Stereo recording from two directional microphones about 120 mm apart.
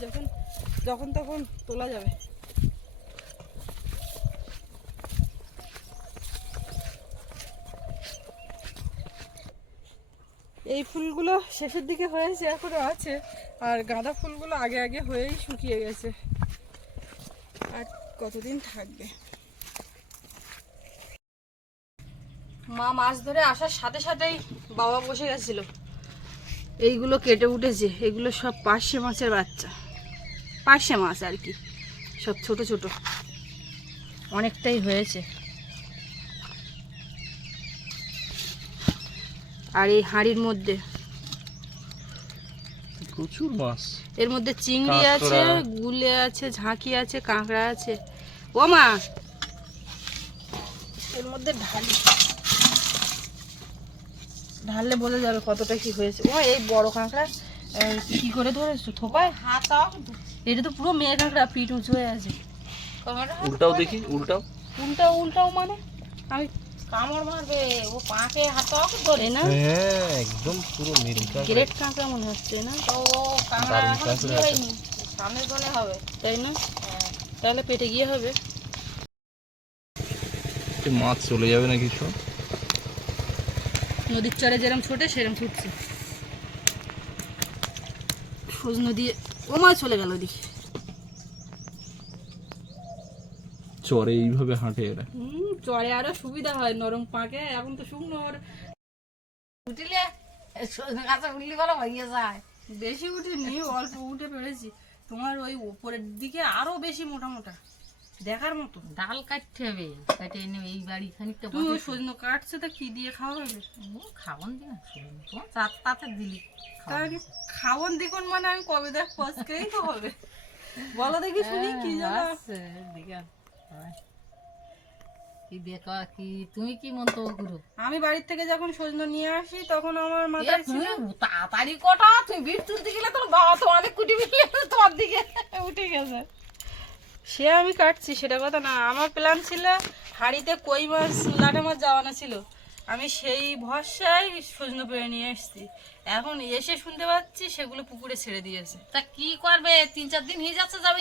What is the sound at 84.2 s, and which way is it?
Speech, 60° left (ahead or behind).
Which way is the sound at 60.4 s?
40° left (ahead or behind).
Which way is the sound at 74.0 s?
5° left (ahead or behind).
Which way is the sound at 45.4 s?
40° left (ahead or behind).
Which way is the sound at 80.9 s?
Centre (ahead or behind).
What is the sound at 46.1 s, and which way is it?
Speech, 20° left (ahead or behind).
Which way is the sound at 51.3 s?
30° right (ahead or behind).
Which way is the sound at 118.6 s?
30° left (ahead or behind).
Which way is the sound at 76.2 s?
40° left (ahead or behind).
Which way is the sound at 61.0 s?
35° left (ahead or behind).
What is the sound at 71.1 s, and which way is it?
Speech, 45° left (ahead or behind).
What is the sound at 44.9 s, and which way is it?
Speech, 20° left (ahead or behind).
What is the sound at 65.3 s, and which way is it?
Speech, 35° left (ahead or behind).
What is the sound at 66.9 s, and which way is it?
Speech, 30° right (ahead or behind).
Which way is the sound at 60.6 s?
25° left (ahead or behind).